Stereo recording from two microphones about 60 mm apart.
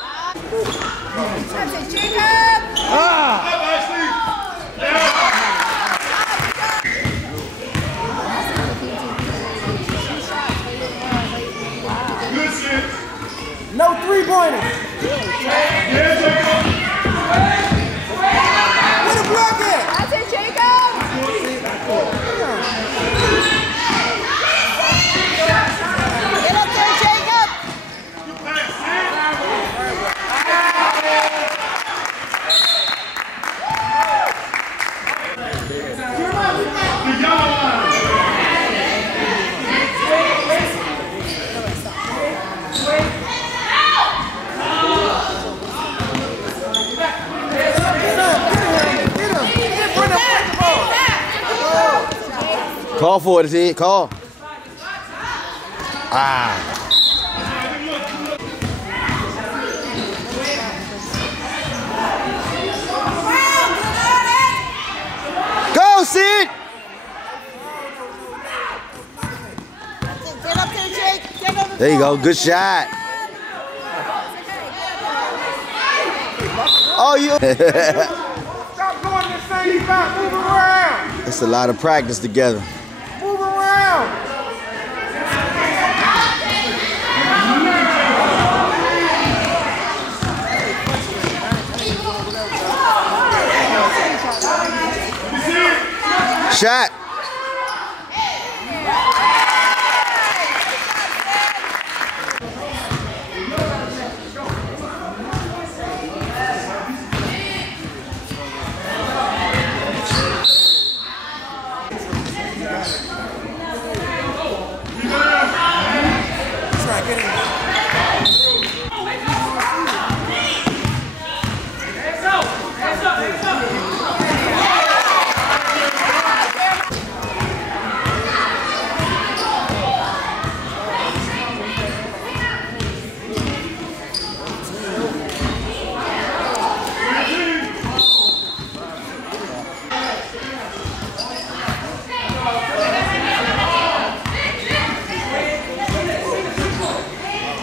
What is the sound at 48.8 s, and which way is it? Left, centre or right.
Basketball bounce, centre.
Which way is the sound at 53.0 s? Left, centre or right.
Centre.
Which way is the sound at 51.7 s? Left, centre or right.
Centre.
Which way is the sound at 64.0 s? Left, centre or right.
Left.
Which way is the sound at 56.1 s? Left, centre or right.
Centre.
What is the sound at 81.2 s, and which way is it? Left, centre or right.
A man's voice, centre.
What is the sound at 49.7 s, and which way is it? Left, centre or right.
Basketball bounce, right.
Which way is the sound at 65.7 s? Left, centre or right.
Centre.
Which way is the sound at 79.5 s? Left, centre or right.
Centre.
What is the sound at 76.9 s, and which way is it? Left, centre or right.
Speech, centre.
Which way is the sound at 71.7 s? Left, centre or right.
Centre.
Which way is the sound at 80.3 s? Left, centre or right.
Centre.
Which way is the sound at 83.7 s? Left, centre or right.
Centre.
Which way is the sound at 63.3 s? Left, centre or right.
Left.